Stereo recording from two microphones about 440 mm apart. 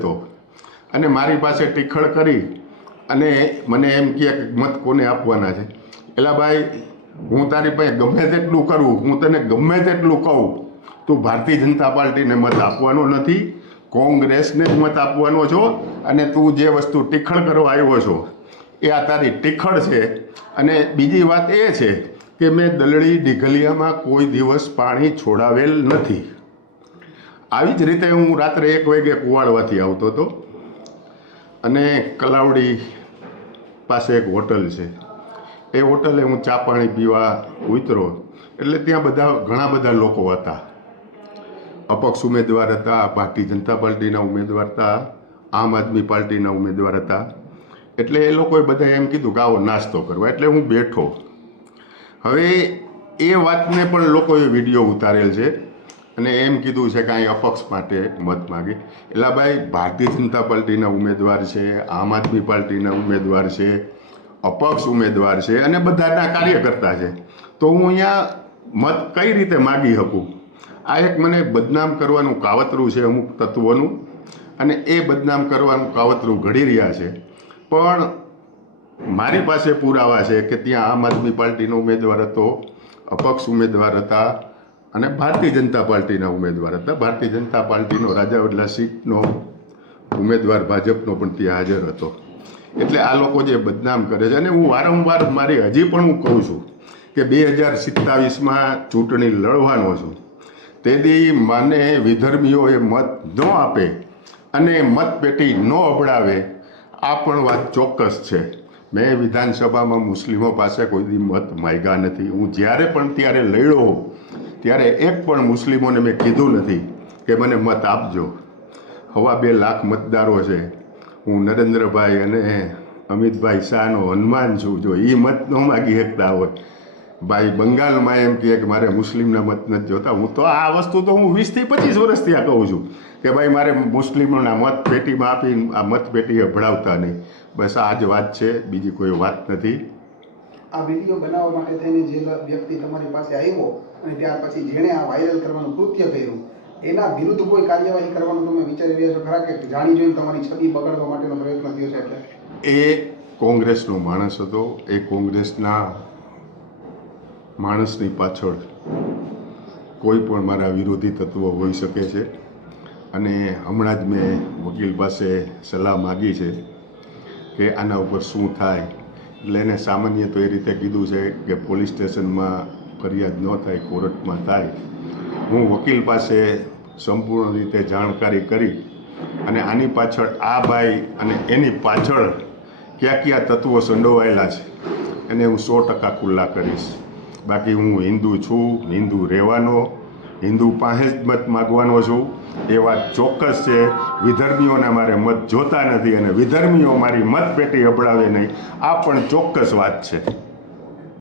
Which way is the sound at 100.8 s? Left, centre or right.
Left.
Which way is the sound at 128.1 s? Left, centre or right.
Left.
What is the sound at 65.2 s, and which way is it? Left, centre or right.
Speech, left.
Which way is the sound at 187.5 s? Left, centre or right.
Left.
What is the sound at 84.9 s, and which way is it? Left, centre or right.
A man's voice, left.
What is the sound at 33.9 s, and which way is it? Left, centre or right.
Speech, left.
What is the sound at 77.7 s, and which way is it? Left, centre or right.
Speech, left.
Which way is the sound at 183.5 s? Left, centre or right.
Left.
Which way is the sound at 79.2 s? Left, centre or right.
Left.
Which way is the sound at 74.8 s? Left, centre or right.
Left.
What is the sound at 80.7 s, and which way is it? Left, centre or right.
Speech, left.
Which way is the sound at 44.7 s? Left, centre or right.
Left.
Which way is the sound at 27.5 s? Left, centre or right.
Left.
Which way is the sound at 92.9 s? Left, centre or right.
Left.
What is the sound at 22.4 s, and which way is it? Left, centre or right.
Speech, left.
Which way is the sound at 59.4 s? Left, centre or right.
Left.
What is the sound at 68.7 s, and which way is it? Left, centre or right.
A man's voice, left.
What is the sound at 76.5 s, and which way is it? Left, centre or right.
A man's voice, left.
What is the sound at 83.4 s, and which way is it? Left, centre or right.
A man's voice, left.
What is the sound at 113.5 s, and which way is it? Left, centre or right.
A man's voice, left.